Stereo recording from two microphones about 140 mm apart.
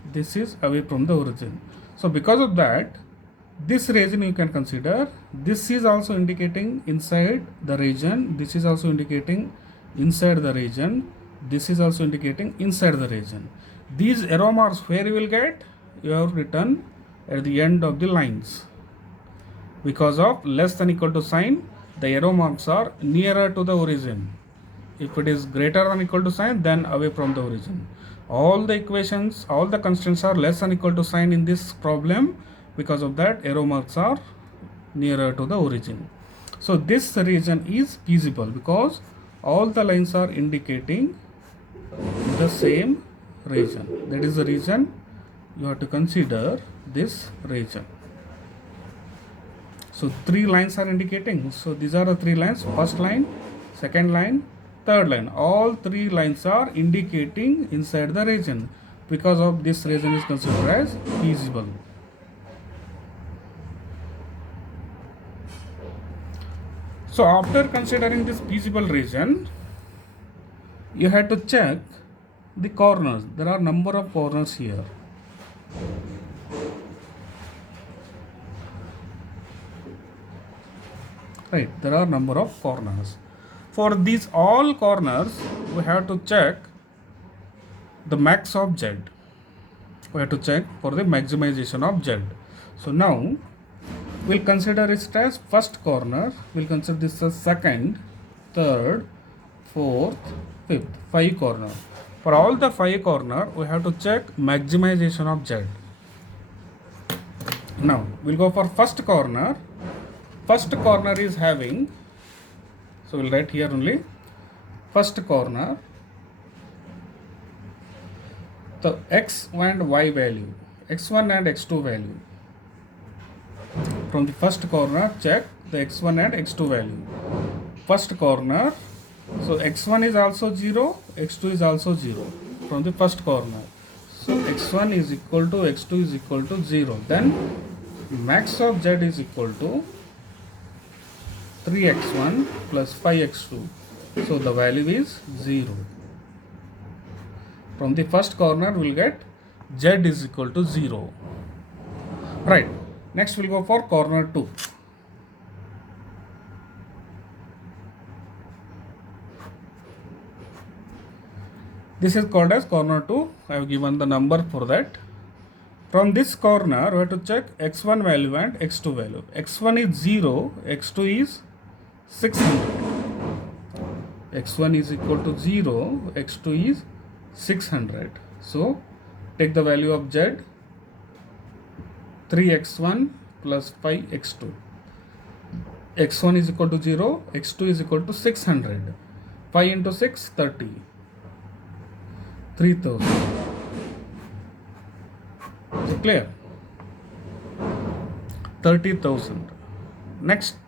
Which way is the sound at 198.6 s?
40° left (ahead or behind).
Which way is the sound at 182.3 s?
75° left (ahead or behind).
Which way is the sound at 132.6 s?
55° left (ahead or behind).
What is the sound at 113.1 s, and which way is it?
Speech, 50° left (ahead or behind).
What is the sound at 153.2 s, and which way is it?
Speech, 65° left (ahead or behind).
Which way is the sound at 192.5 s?
75° left (ahead or behind).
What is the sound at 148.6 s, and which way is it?
Speech, 75° left (ahead or behind).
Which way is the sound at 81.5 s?
65° left (ahead or behind).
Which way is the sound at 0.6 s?
60° left (ahead or behind).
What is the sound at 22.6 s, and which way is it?
Speech, 50° left (ahead or behind).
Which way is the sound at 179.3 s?
80° left.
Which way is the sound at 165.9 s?
60° left (ahead or behind).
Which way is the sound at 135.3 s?
90° left.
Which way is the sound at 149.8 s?
35° left (ahead or behind).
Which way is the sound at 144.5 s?
80° left.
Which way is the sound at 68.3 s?
55° left (ahead or behind).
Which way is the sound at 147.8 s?
90° left.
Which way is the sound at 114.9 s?
90° left.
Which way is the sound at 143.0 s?
85° left.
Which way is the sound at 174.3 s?
90° left.